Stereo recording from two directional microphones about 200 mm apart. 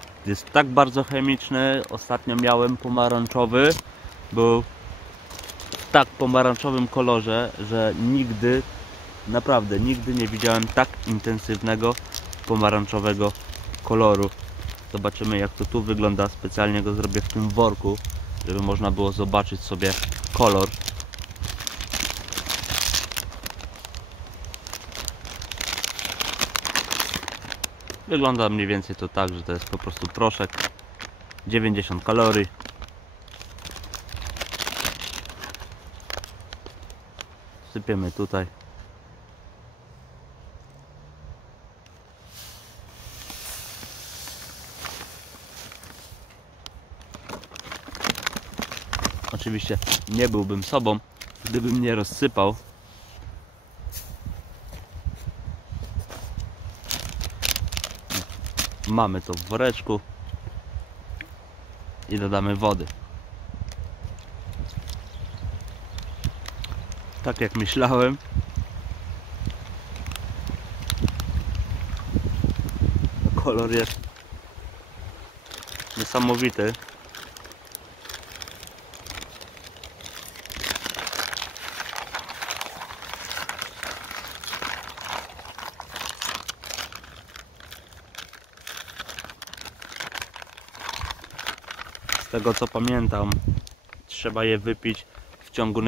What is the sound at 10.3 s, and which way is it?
Speech, 5° right (ahead or behind).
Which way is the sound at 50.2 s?
10° right (ahead or behind).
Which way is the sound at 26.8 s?
Centre (ahead or behind).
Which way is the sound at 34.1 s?
5° left (ahead or behind).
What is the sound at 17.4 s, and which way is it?
Speech, 20° right (ahead or behind).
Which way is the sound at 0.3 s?
5° right (ahead or behind).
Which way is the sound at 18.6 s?
5° right (ahead or behind).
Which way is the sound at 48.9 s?
Centre (ahead or behind).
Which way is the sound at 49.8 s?
30° right (ahead or behind).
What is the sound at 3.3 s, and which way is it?
Speech, 5° right (ahead or behind).